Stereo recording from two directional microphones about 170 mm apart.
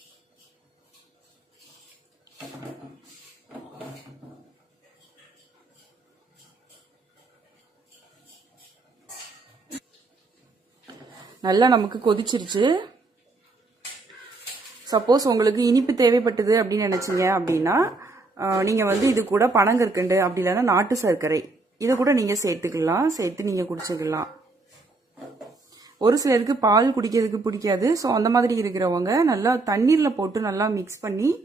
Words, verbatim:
நல்லா நமக்கு கொதிச்சிருச்சு. சப்போஸ் உங்களுக்கு இனிப்பு தேவைப்பட்டது அப்படின்னு நினைச்சீங்க அப்படின்னா நீங்க வந்து இது கூட பனங்கற்கண்டு அப்படி இல்லைன்னா நாட்டு சர்க்கரை இதை கூட நீங்க சேர்த்துக்கலாம், சேர்த்து நீங்க குடிச்சுக்கலாம். ஒரு சிலருக்கு பால் குடிக்கிறதுக்கு பிடிக்காது. ஸோ அந்த மாதிரி இருக்கிறவங்க நல்லா தண்ணீர்ல போட்டு நல்லா மிக்ஸ் பண்ணி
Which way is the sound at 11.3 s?
25° right (ahead or behind).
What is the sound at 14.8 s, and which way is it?
Speech, 25° right (ahead or behind).